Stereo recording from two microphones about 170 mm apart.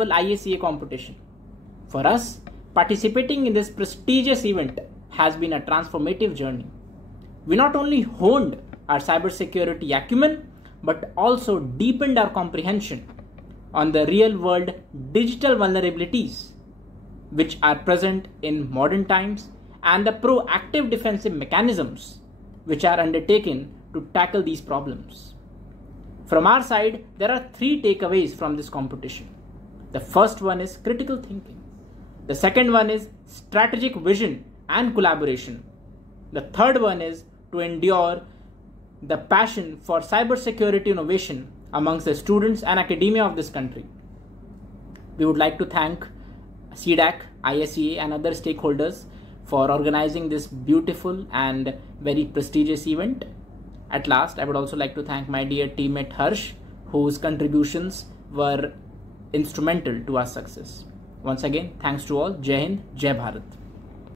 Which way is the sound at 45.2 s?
35° right (ahead or behind).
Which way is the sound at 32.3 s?
30° right (ahead or behind).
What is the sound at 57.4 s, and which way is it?
Speech, 20° right (ahead or behind).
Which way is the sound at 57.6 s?
35° right (ahead or behind).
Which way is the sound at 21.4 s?
35° right (ahead or behind).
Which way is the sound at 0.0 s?
35° right (ahead or behind).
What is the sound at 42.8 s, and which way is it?
Speech, 30° right (ahead or behind).